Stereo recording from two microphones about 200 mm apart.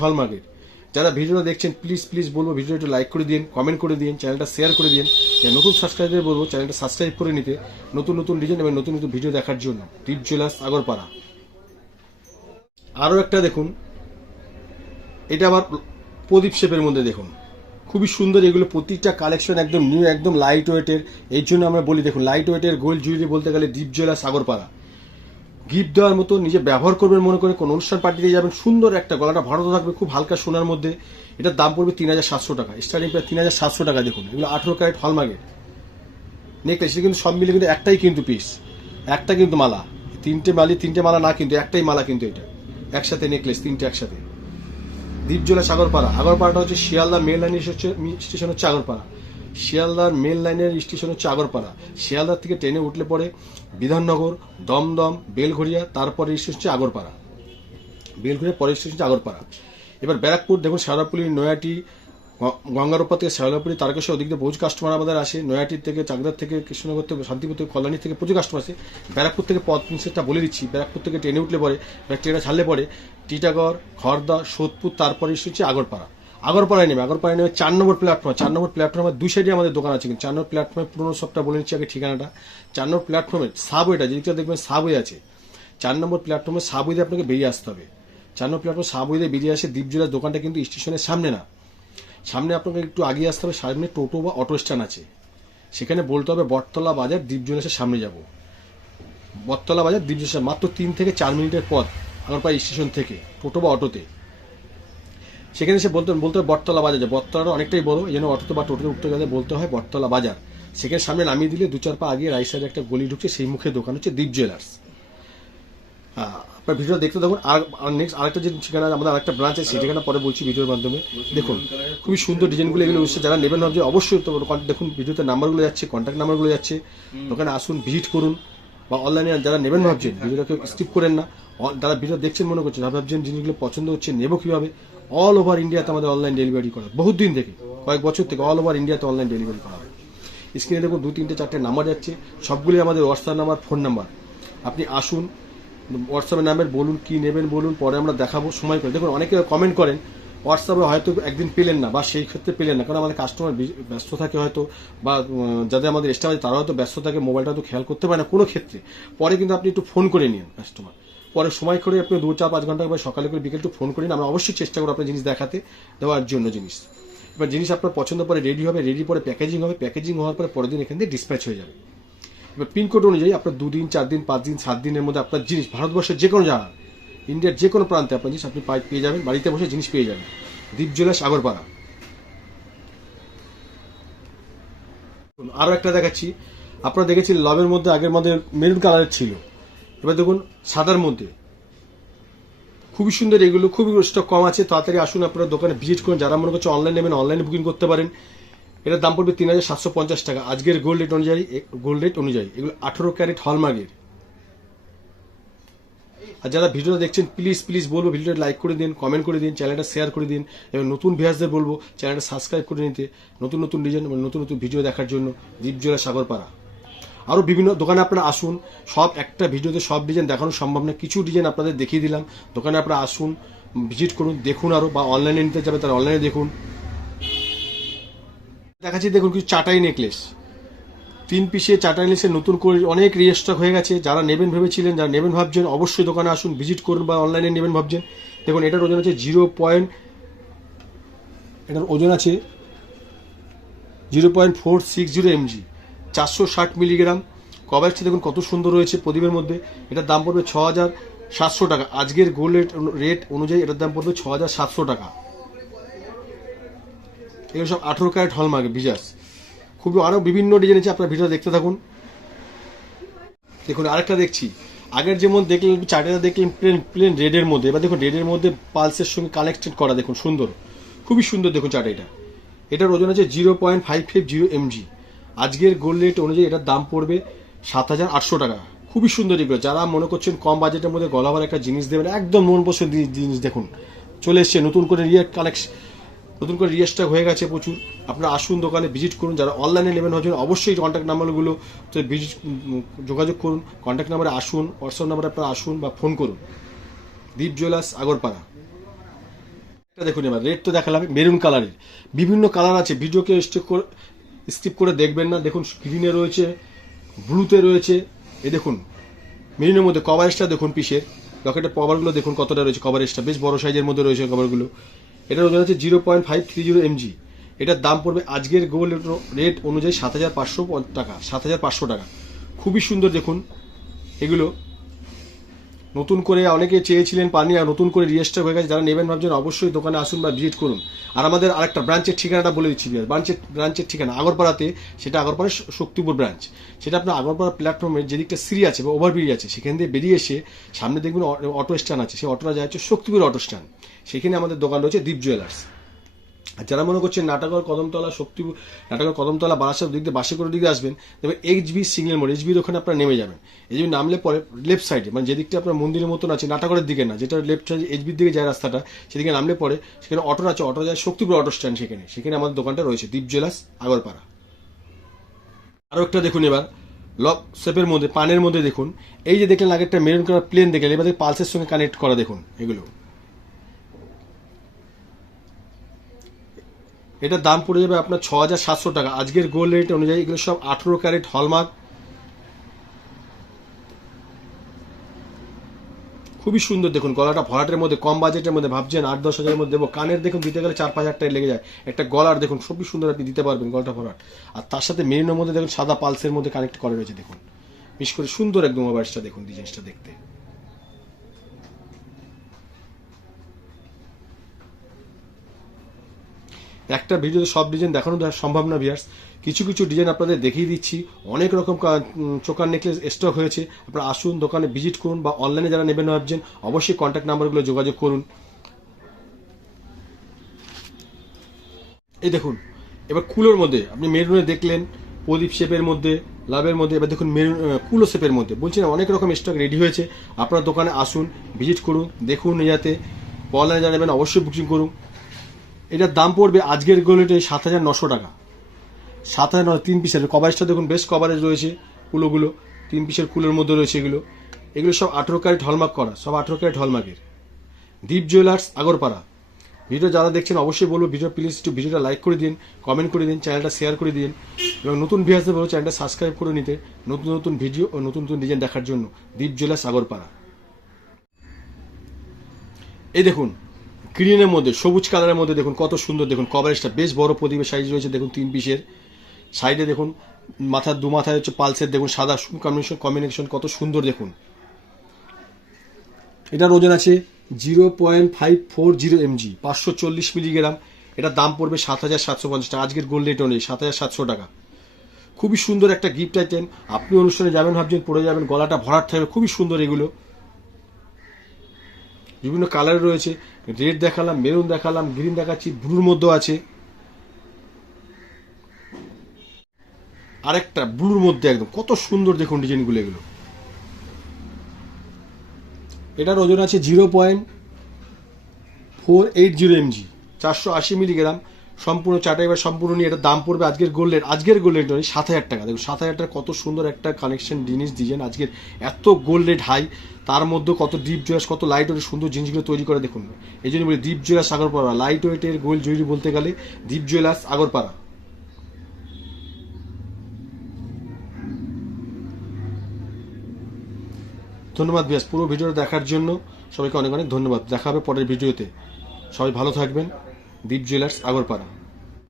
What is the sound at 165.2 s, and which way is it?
Speech, 5° right (ahead or behind).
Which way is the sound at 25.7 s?
10° right (ahead or behind).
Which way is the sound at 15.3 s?
10° right (ahead or behind).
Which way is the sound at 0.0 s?
10° right (ahead or behind).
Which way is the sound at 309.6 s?
Centre (ahead or behind).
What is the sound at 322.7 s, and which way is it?
Speech, 5° left (ahead or behind).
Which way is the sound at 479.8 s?
Centre (ahead or behind).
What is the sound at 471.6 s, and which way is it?
Speech, centre (ahead or behind).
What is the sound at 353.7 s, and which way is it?
Speech, centre (ahead or behind).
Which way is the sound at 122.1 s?
5° right (ahead or behind).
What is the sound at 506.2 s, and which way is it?
Speech, 30° right (ahead or behind).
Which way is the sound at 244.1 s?
40° right (ahead or behind).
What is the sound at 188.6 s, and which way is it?
A man's voice, 15° right (ahead or behind).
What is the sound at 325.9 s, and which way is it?
Speech, 5° right (ahead or behind).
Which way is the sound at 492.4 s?
5° right (ahead or behind).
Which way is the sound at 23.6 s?
5° right (ahead or behind).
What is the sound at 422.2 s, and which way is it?
Speech, centre (ahead or behind).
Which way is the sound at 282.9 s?
5° right (ahead or behind).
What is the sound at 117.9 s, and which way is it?
Speech, 5° right (ahead or behind).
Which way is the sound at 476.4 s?
15° right (ahead or behind).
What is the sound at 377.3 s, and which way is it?
Speech, 5° right (ahead or behind).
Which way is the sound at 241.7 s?
25° right (ahead or behind).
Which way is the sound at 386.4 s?
Centre (ahead or behind).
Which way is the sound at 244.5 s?
15° right (ahead or behind).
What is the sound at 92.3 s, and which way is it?
A man's voice, 5° right (ahead or behind).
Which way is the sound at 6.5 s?
5° right (ahead or behind).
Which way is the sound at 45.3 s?
10° right (ahead or behind).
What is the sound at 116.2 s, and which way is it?
Speech, 5° right (ahead or behind).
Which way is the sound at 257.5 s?
Centre (ahead or behind).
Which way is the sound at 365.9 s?
Centre (ahead or behind).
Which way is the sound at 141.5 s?
5° right (ahead or behind).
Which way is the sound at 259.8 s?
Centre (ahead or behind).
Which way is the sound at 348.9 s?
Centre (ahead or behind).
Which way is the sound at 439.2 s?
10° right (ahead or behind).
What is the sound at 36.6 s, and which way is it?
Speech, 10° right (ahead or behind).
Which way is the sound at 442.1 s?
15° right (ahead or behind).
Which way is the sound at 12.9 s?
10° right (ahead or behind).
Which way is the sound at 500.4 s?
Centre (ahead or behind).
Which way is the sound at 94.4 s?
5° right (ahead or behind).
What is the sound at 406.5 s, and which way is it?
Speech, 5° right (ahead or behind).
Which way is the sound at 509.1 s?
50° right (ahead or behind).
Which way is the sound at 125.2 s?
5° right (ahead or behind).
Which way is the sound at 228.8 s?
5° right (ahead or behind).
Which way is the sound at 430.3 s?
10° right (ahead or behind).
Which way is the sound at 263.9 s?
Centre (ahead or behind).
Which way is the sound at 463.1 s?
Centre (ahead or behind).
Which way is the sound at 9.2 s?
5° right (ahead or behind).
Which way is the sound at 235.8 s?
Centre (ahead or behind).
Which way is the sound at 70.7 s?
5° right (ahead or behind).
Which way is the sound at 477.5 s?
50° right (ahead or behind).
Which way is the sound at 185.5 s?
10° right (ahead or behind).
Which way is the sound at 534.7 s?
Centre (ahead or behind).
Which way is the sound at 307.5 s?
5° left (ahead or behind).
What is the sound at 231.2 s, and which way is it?
Speech, 5° right (ahead or behind).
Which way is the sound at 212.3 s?
Centre (ahead or behind).